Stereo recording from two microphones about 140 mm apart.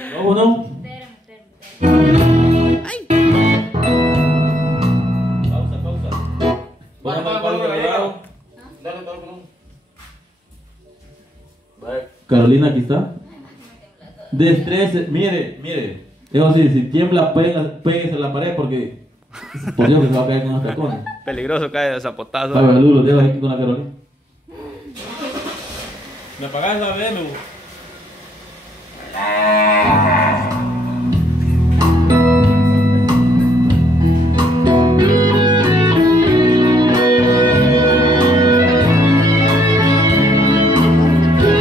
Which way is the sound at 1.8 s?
55° right (ahead or behind).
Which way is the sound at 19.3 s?
Centre (ahead or behind).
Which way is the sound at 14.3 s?
35° right (ahead or behind).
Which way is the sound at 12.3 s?
30° right (ahead or behind).